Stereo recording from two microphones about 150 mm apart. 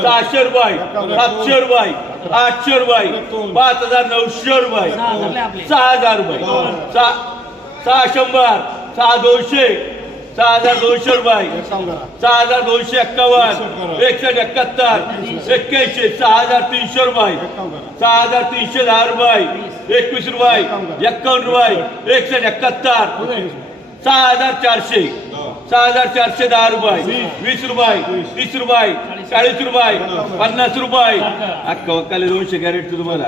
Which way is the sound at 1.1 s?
10° left (ahead or behind).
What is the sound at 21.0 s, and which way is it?
A man's voice, centre (ahead or behind).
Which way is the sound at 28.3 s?
Centre (ahead or behind).